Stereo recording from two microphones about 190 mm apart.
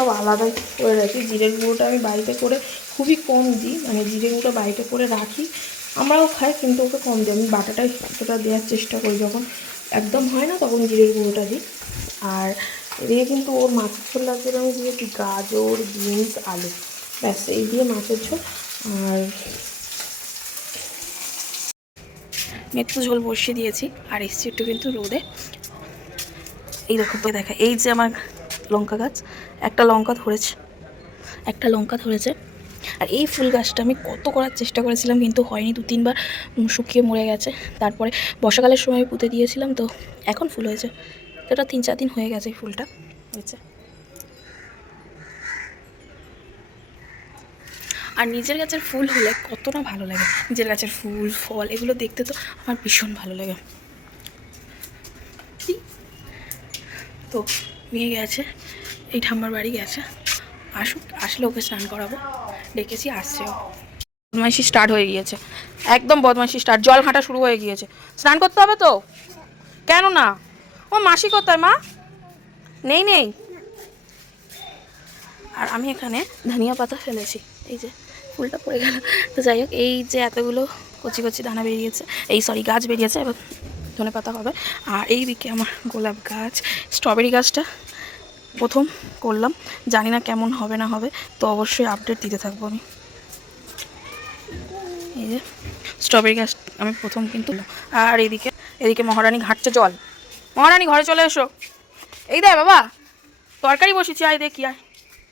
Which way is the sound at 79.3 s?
5° right (ahead or behind).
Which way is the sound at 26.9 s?
5° right (ahead or behind).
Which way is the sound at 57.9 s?
Centre (ahead or behind).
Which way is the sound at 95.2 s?
5° right (ahead or behind).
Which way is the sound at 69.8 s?
10° right (ahead or behind).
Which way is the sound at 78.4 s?
15° right (ahead or behind).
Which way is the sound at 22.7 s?
Centre (ahead or behind).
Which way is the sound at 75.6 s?
Centre (ahead or behind).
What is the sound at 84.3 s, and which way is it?
Speech, 15° right (ahead or behind).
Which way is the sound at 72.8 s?
10° right (ahead or behind).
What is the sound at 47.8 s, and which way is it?
A woman's voice, 5° right (ahead or behind).